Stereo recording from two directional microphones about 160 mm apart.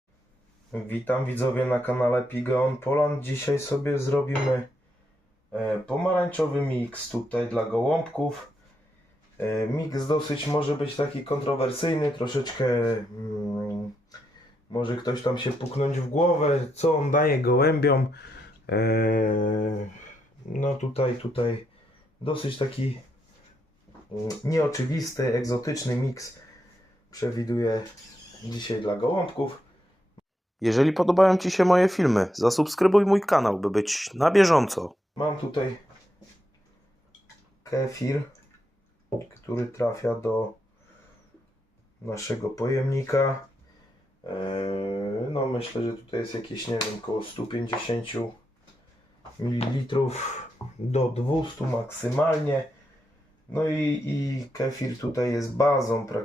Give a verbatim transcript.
Witam widzowie na kanale Pigeon Poland. Dzisiaj sobie zrobimy pomarańczowy miks tutaj dla gołąbków. Miks dosyć może być taki kontrowersyjny, troszeczkę hmm, może ktoś tam się puknąć w głowę, co on daje gołębiom. No tutaj, tutaj dosyć taki nieoczywisty, egzotyczny miks przewiduję dzisiaj dla gołąbków. Jeżeli podobają Ci się moje filmy, zasubskrybuj mój kanał, by być na bieżąco. Mam tutaj kefir, który trafia do naszego pojemnika. No myślę, że tutaj jest jakieś, nie wiem, około sto pięćdziesiąt mililitrów do dwustu maksymalnie. No i, i kefir tutaj jest bazą praktycznie.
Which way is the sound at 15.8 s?
45° left (ahead or behind).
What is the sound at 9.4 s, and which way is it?
Speech, 20° left (ahead or behind).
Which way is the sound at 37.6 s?
20° left (ahead or behind).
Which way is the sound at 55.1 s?
20° left (ahead or behind).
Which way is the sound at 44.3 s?
30° left (ahead or behind).